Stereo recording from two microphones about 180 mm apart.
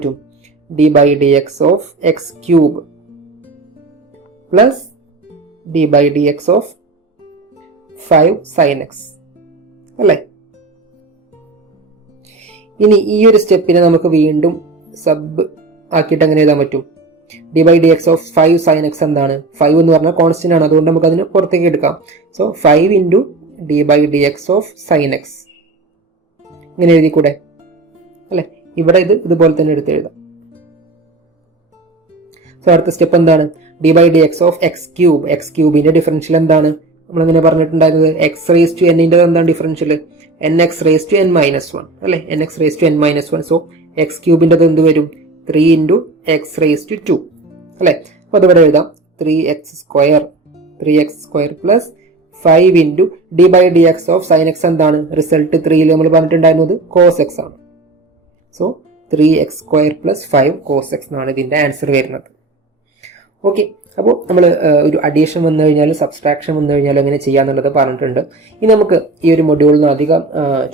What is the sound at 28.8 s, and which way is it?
Speech, 40° right (ahead or behind).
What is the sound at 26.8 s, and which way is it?
Speech, 40° right (ahead or behind).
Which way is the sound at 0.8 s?
40° right (ahead or behind).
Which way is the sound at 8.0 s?
40° right (ahead or behind).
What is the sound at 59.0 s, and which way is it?
Speech, 40° right (ahead or behind).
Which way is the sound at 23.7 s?
40° right (ahead or behind).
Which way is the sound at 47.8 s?
40° right (ahead or behind).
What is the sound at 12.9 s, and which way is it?
Speech, 40° right (ahead or behind).